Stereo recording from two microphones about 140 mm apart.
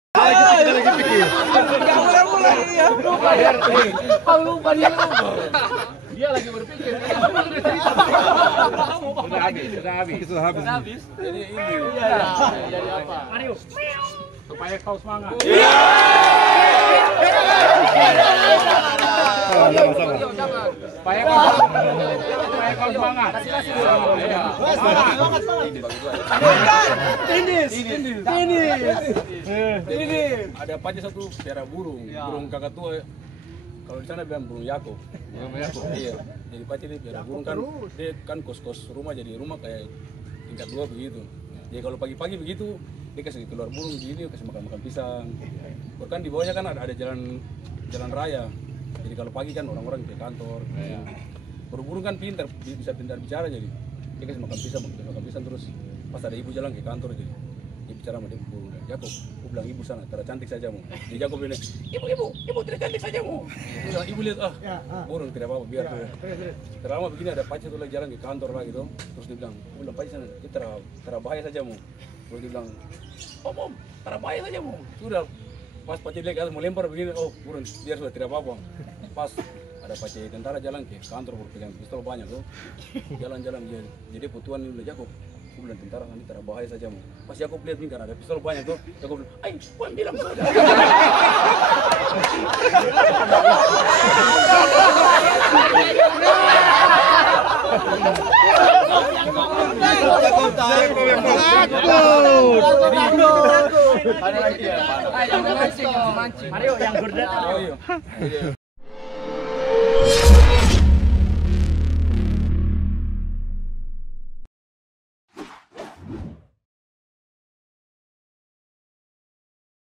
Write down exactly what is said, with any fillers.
Lupa dia lupa. Dia lagi berpikir. Sudah habis, sudah habis, sudah habis. Sudah habis. Jadi ini. Jadi apa? Mario. Supaya kau semangat. Iya. Supaya kau supaya kau semangat. Semangat, semangat. Tenis, tenis, tenis. Ada apa aja satu piara burung, burung kakatua. Kalau di sana bilang burung Yakob. Burung Yakob. Iya. Jadi pacar dia piara burung kan, dia kan kos-kos rumah jadi rumah kayak tingkat dua begitu. Jadi kalau pagi-pagi begitu dia kasih keluar burung gini, kasih makan-makan pisang. Bahkan di bawahnya kan ada, ada jalan jalan raya. Jadi kalau pagi kan orang-orang ke kantor. Ya. Burung-burung kan pintar, bisa pintar bicara jadi. Dia kasih makan pisang, makan pisang terus pas ada ibu jalan ke kantor jadi. Dia bicara sama dia burung. Yakob, aku bilang ibu sana, tidak cantik saja mu. Jadi Yakob bilang, ibu, ibu, ibu tidak cantik saja mu. Bilang, ibu lihat ah, burung tidak apa-apa biar. Ya, terlama begini ada pacar tuh lagi jalan ke kantor lagi tuh. Terus dia bilang, aku bilang pacar sana, itu terabahaya saja mu. Terus dia bilang, om om, terabahaya saja mu. Sudah, pas pacar dia ke atas mau lempar begini, oh burung biar sudah tidak apa-apa. Pas ada pacar tentara jalan ke kantor berpegang pistol banyak tuh. Jalan-jalan dia, jadi putuan ini udah Yakob. Aku bilang tentara nanti terbahaya saja mu. Pas Yakob lihat nih kan ada pistol banyak tuh. Yakob bilang, "Ai, Puan bilang sudah." Ada lagi ya. Mario yang gurda.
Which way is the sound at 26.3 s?
15° left (ahead or behind).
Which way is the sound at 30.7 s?
5° left (ahead or behind).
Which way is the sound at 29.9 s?
20° left (ahead or behind).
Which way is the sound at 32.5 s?
Centre (ahead or behind).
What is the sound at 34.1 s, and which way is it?
Speech, centre (ahead or behind).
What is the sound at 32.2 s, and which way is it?
Speech, 15° left (ahead or behind).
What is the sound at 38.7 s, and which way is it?
Speech, 5° right (ahead or behind).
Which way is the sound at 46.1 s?
5° right (ahead or behind).